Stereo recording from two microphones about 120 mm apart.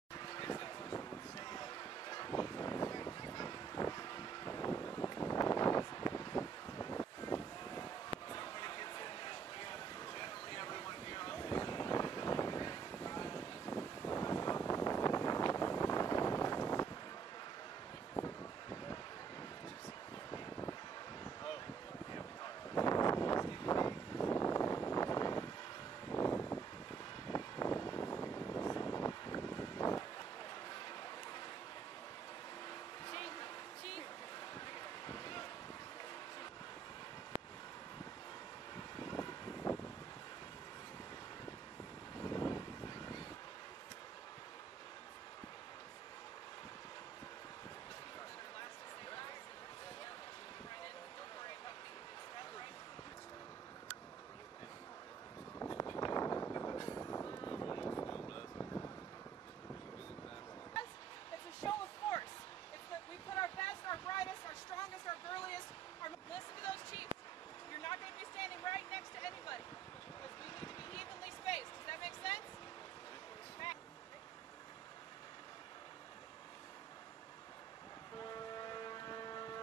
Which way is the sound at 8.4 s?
45° left (ahead or behind).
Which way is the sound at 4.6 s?
20° left (ahead or behind).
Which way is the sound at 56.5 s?
35° left (ahead or behind).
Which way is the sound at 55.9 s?
35° left (ahead or behind).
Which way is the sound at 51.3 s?
40° left (ahead or behind).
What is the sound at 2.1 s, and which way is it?
Vehicle, 40° left (ahead or behind).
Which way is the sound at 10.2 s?
40° left (ahead or behind).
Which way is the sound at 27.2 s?
35° left (ahead or behind).